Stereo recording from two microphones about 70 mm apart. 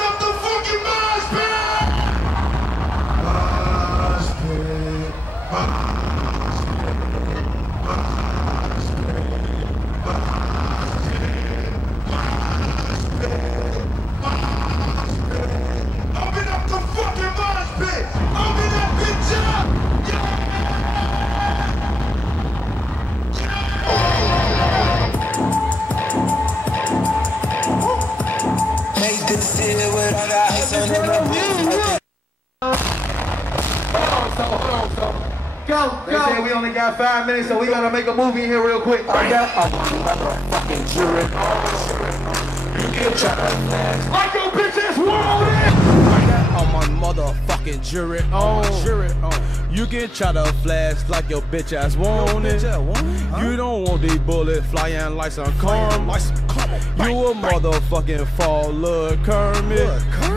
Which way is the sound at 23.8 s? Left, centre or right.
Left.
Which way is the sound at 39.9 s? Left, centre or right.
Centre.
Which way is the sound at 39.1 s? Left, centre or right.
Right.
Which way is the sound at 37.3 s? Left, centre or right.
Centre.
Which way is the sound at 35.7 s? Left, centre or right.
Centre.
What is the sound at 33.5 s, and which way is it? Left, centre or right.
Music, left.